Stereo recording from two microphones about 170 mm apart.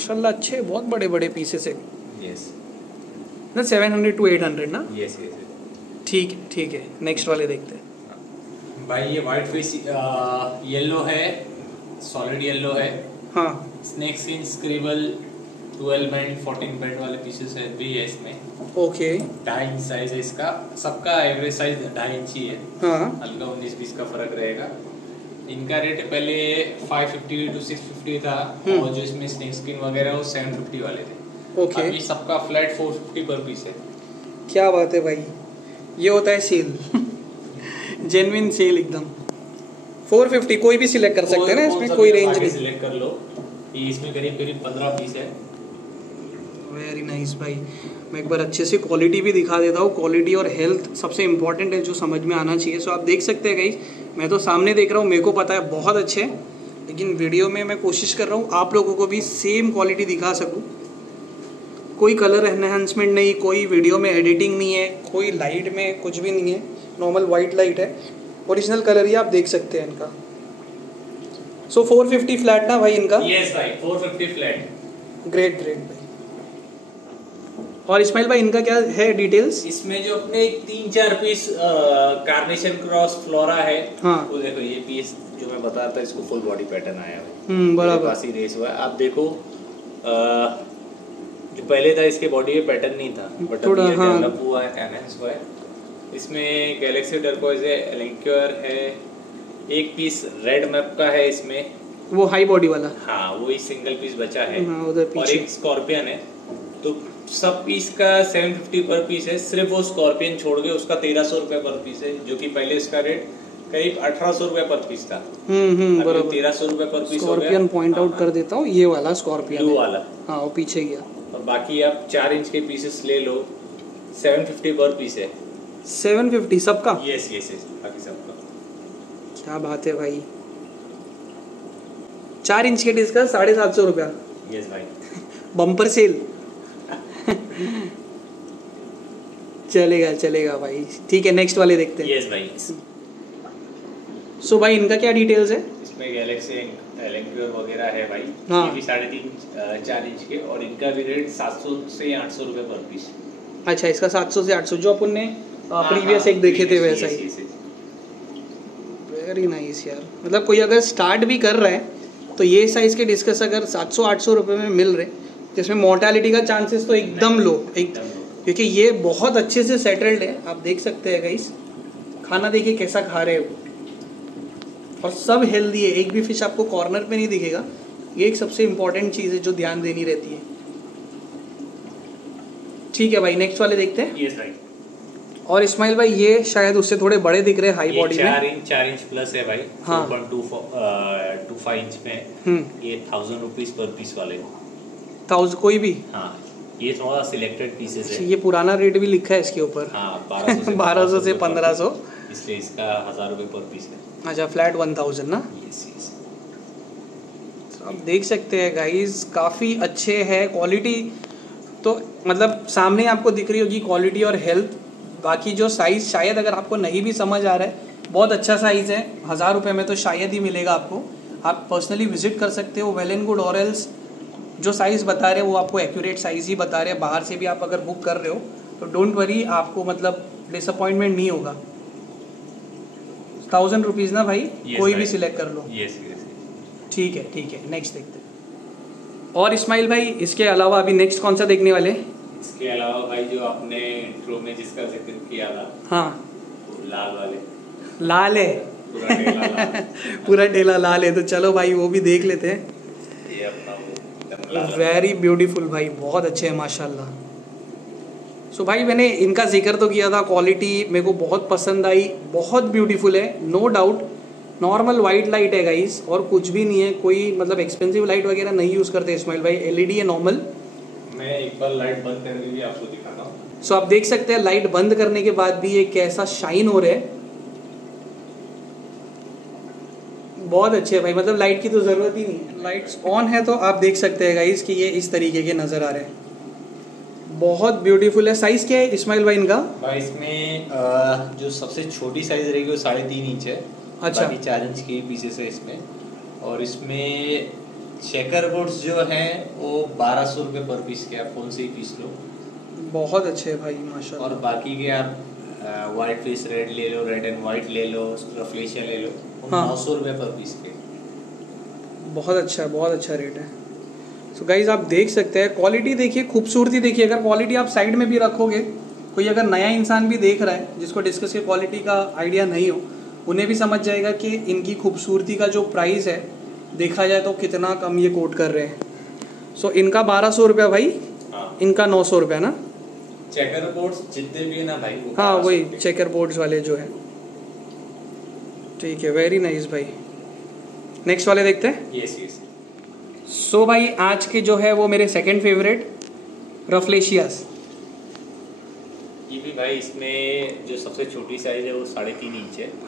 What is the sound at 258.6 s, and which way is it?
Speech, 5° right (ahead or behind).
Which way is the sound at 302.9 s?
5° right (ahead or behind).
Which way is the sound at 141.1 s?
Centre (ahead or behind).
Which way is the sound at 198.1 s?
5° left (ahead or behind).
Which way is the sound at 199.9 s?
50° right (ahead or behind).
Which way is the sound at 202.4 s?
45° right (ahead or behind).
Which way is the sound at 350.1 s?
45° left (ahead or behind).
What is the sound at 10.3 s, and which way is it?
Speech, 25° left (ahead or behind).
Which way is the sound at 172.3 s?
10° left (ahead or behind).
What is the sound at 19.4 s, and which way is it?
Speech, 25° left (ahead or behind).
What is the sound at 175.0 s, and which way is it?
Speech, 10° left (ahead or behind).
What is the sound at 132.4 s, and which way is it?
A man's voice, centre (ahead or behind).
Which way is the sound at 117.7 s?
5° right (ahead or behind).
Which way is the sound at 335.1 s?
10° right (ahead or behind).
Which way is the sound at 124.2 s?
50° left (ahead or behind).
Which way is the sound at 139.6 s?
5° right (ahead or behind).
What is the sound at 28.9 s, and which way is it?
A man's voice, 30° left (ahead or behind).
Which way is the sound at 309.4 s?
5° right (ahead or behind).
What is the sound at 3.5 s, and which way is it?
Speech, 10° right (ahead or behind).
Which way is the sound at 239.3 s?
10° right (ahead or behind).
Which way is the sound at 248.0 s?
10° right (ahead or behind).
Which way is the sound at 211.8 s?
Centre (ahead or behind).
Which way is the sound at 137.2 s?
5° right (ahead or behind).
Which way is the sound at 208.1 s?
5° left (ahead or behind).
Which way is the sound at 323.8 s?
Centre (ahead or behind).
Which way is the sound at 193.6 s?
50° right (ahead or behind).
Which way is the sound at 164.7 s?
5° left (ahead or behind).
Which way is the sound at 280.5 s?
5° right (ahead or behind).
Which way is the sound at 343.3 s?
10° right (ahead or behind).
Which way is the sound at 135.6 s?
Centre (ahead or behind).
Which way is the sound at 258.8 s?
5° right (ahead or behind).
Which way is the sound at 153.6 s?
Centre (ahead or behind).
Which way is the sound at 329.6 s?
5° right (ahead or behind).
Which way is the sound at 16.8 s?
30° left (ahead or behind).